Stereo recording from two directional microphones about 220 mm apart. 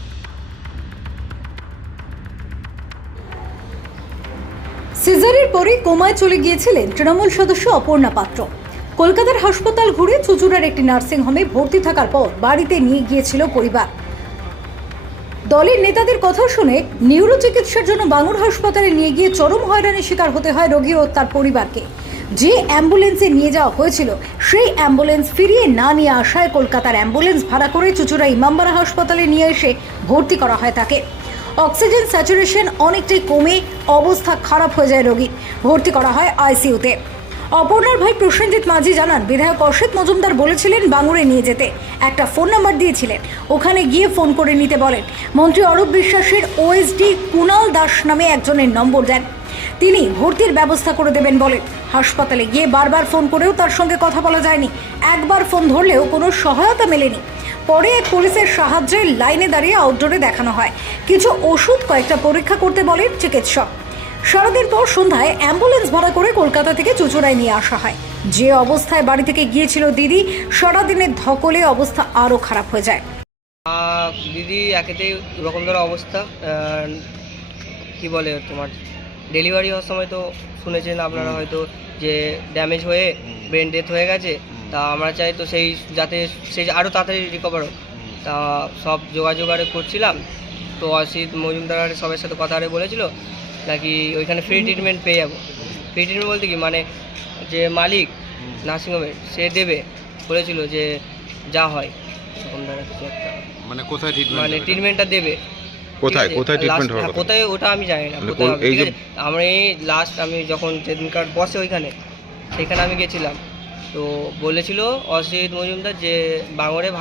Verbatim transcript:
সিজারের পরে কোমায় চলে গিয়েছিলেন তৃণমূল সদস্য অপর্ণা পাত্র। কলকাতার হাসপাতাল ঘুরে চুঁচুড়ার একটি নার্সিংহোমে ভর্তি থাকার পর বাড়িতে নিয়ে গিয়েছিল পরিবার। দলের নেতাদের কথা শুনে নিউরো চিকিৎসার জন্য বাঙুর হাসপাতালে নিয়ে গিয়ে চরম হয়রানির শিকার হতে হয় রোগী ও তার পরিবারকে। যে অ্যাম্বুলেন্সে নিয়ে যাওয়া হয়েছিল সেই অ্যাম্বুলেন্স ফিরিয়ে না নিয়ে আসায় কলকাতার অ্যাম্বুলেন্স ভাড়া করে চুঁচুড়া ইমামবাড়া হাসপাতালে নিয়ে এসে ভর্তি করা হয় তাকে। অক্সিজেন স্যাচুরেশন অনেকটাই কমে অবস্থা খারাপ হয়ে যায় রোগীর, ভর্তি করা হয় আইসিইউতে। অপর্ণার ভাই প্রসেনজিৎ মাঝি জানান, বিধায়ক অসিত মজুমদার বলেছিলেন বাঙুরে নিয়ে যেতে, একটা ফোন নাম্বার দিয়েছিলেন, ওখানে গিয়ে ফোন করে নিতে বলেন। মন্ত্রী অরূপ বিশ্বাসের ওএসডি কুণাল দাস নামে একজনের নম্বর দেন, তিনি ভর্তির ব্যবস্থা করে দেবেন বলেন। হাসপাতালে গিয়ে বারবার ফোন করেও তার সঙ্গে কথা বলা যায়নি, একবার ফোন ধরলেও কোনো সহায়তা মেলেনি। পরে এক পুলিশের সাহায্যে লাইনে দাঁড়িয়ে আউটডোরে দেখানো হয়, কিছু ওষুধ কয়েকটা পরীক্ষা করতে বলেন চিকিৎসক। সারাদিন পর সন্ধ্যায় অ্যাম্বুলেন্স ভাড়া করে কলকাতা থেকে চুঁচুড়ায় নিয়ে আসা হয়। যে অবস্থায় বাড়ি থেকে গিয়েছিল দিদি, সারাদিনের ধকলে অবস্থা আরও খারাপ হয়ে যায়। দিদি একেতেই রকম ধরা অবস্থা, কি বলে তোমার ডেলিভারি হওয়ার সময় তো শুনেছেন আপনারা হয়তো যে ড্যামেজ হয়ে ব্রেন ডেথ হয়ে গেছে। তা আমরা চাই তো সেই যাতে সেই আরও তাড়াতাড়ি রিকভার হোক। তা সব যোগাযোগ আরে করছিলাম, তো অসিত মজুমদার সবার সাথে কথা আরে বলেছিল নাকি ওইখানে ফ্রি ট্রিটমেন্ট পেয়ে যাবো। ফ্রি ট্রিটমেন্ট বলতে কি মানে যে মালিক নার্সিংহোমের সে দেবে বলেছিল, যে যা হয় এরকম ধরনের কিছু একটা, মানে কোথায় ট্রিটমেন্ট মানে ট্রিটমেন্টটা দেবে কোথায় কোথায় ট্রিটমেন্ট হবে কোথায় ওটা আমি জানি না কোথায় হবে। ঠিক আছে, আমি লাস্ট আমি যখন যেদিনকার বসে ওইখানে সেখানে আমি গেছিলাম, তো বলেছিল অসিত মজুমদার যে বাঙরে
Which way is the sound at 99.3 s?
45° left (ahead or behind).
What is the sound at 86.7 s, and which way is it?
A man's voice, 15° left (ahead or behind).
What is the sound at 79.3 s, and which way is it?
A man's voice, 15° left (ahead or behind).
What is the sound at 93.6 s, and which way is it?
Speech, 15° left (ahead or behind).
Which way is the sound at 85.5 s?
45° left (ahead or behind).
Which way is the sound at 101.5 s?
15° left (ahead or behind).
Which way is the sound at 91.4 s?
15° left (ahead or behind).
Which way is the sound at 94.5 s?
45° left (ahead or behind).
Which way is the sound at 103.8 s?
20° left (ahead or behind).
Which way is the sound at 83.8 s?
15° left (ahead or behind).